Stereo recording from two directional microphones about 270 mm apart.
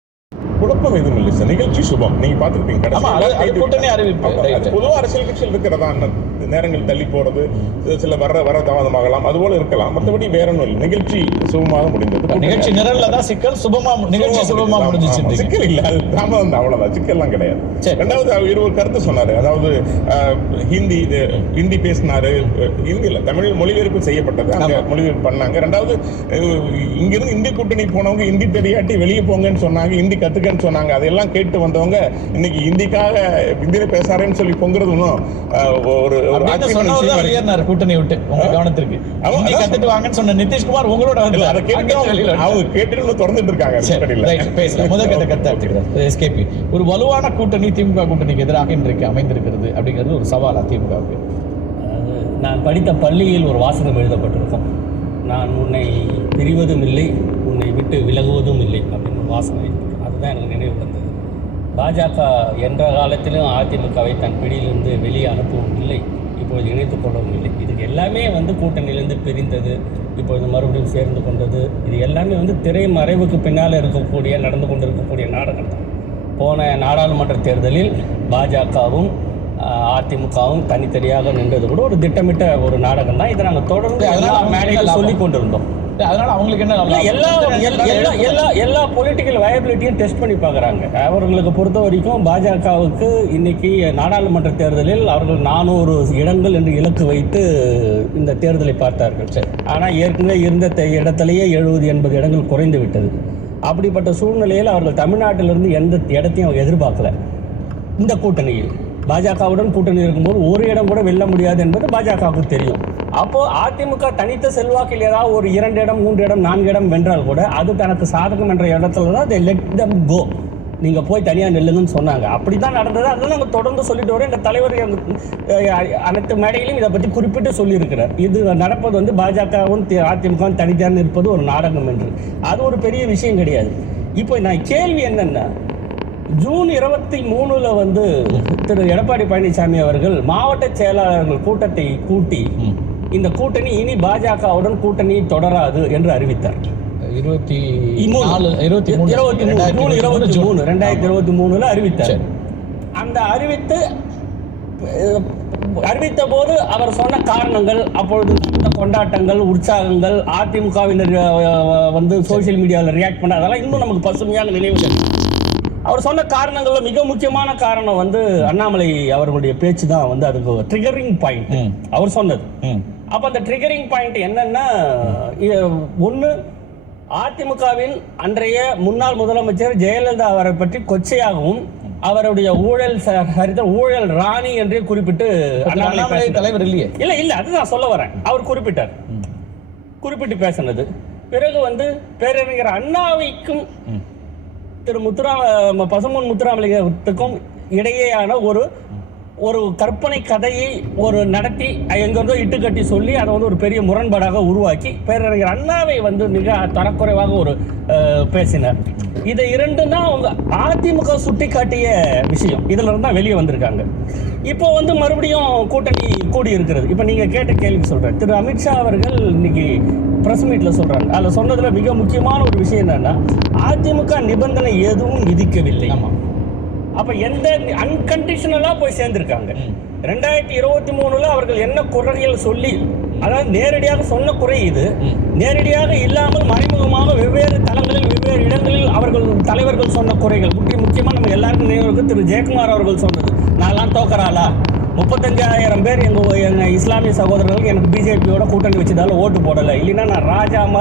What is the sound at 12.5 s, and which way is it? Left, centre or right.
A man's voice, centre.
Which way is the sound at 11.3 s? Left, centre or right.
Right.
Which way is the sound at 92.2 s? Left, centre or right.
Centre.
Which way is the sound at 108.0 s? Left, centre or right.
Centre.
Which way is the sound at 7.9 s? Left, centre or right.
Centre.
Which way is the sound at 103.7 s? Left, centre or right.
Centre.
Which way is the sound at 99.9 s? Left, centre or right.
Centre.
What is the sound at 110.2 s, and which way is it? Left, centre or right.
Speech, right.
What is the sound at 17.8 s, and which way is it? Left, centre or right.
A man's voice, centre.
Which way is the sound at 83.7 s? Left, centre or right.
Centre.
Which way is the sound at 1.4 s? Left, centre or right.
Centre.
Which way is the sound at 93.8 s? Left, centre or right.
Centre.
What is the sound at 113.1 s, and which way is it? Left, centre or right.
Speech, centre.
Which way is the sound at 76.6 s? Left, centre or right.
Centre.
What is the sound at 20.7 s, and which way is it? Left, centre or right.
A man's voice, centre.